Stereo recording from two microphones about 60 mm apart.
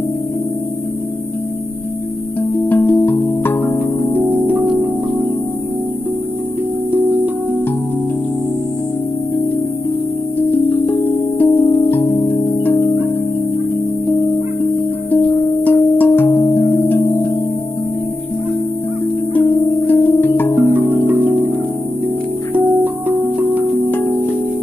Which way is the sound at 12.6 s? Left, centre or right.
Left.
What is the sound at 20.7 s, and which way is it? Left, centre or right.
Music, right.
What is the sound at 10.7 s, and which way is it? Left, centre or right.
Music, left.